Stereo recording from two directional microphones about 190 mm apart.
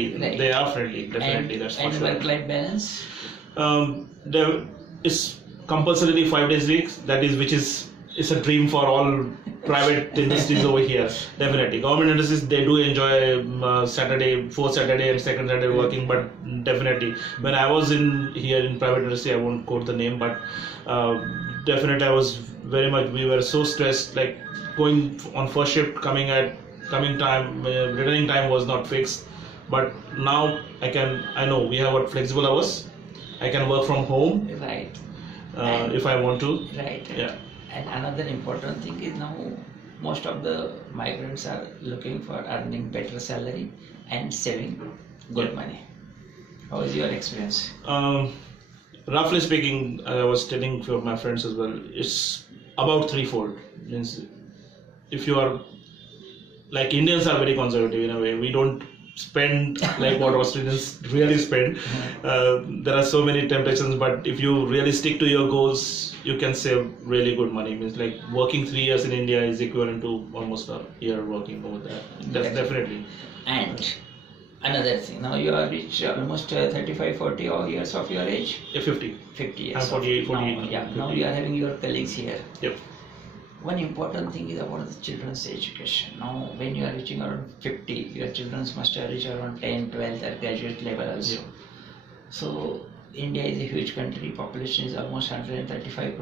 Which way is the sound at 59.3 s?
5° left (ahead or behind).